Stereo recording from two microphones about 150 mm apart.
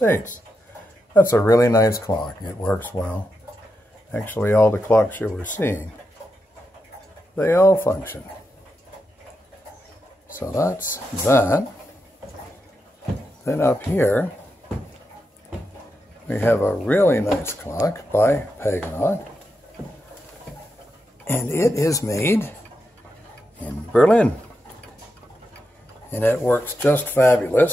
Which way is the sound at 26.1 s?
15° left (ahead or behind).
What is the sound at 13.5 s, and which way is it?
Speech, 15° left (ahead or behind).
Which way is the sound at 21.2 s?
15° left (ahead or behind).